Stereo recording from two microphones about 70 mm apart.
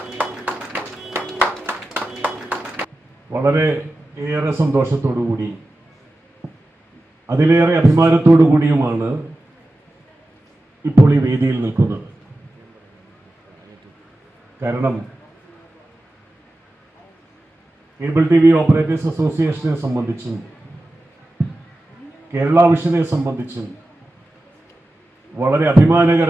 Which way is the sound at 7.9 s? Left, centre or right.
Right.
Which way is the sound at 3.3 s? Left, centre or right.
Right.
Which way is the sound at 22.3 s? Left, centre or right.
Right.